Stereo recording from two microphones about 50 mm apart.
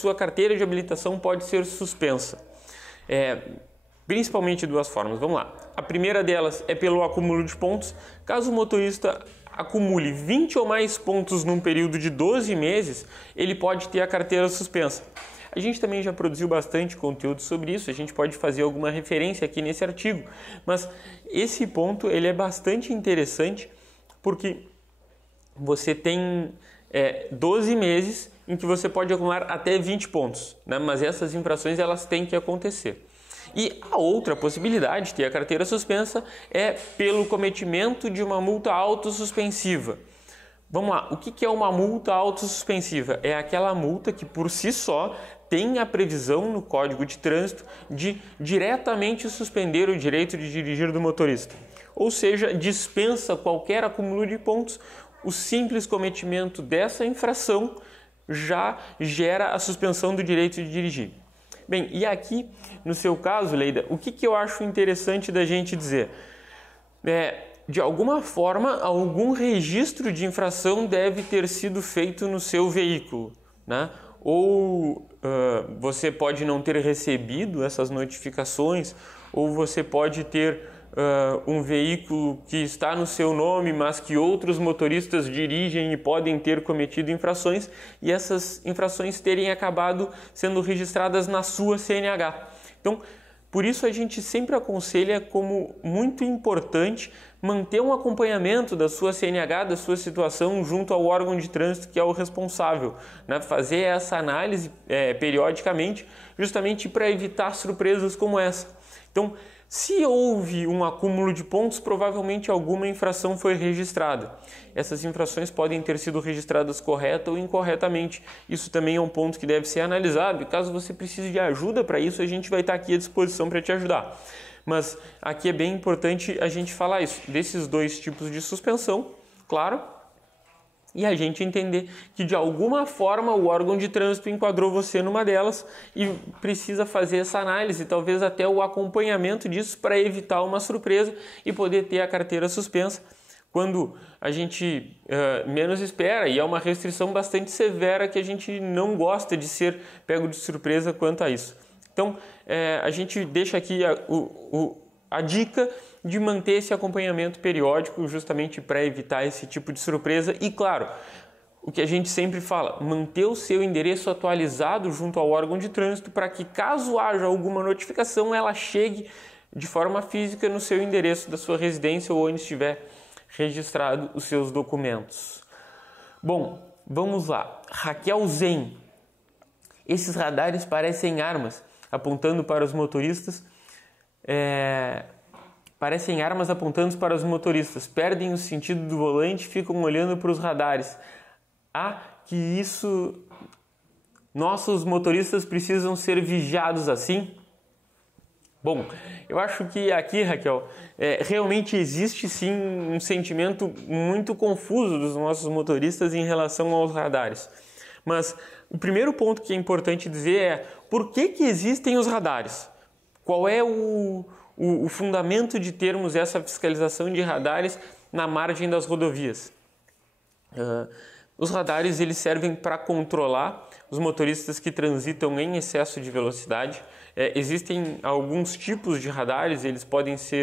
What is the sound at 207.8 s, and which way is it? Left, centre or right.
Speech, centre.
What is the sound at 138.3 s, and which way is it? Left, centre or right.
Speech, centre.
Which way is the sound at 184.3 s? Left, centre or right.
Left.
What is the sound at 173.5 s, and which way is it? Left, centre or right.
Speech, left.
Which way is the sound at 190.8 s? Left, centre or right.
Left.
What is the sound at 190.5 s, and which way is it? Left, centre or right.
Speech, left.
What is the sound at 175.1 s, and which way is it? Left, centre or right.
Speech, left.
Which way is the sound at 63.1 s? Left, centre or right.
Left.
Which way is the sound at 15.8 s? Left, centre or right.
Centre.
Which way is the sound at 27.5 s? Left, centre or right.
Centre.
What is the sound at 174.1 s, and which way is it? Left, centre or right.
Speech, left.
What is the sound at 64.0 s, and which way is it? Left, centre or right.
A man's voice, centre.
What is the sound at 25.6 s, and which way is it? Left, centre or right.
Speech, centre.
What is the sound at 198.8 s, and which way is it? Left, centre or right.
Speech, left.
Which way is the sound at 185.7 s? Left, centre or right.
Left.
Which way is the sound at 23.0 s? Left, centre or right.
Centre.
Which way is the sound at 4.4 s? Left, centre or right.
Centre.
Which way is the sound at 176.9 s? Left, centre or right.
Left.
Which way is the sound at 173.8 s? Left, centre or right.
Left.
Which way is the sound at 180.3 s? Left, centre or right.
Left.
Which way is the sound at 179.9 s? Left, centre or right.
Left.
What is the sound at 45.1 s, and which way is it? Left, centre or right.
Speech, left.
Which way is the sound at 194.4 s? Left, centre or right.
Left.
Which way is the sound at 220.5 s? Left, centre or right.
Centre.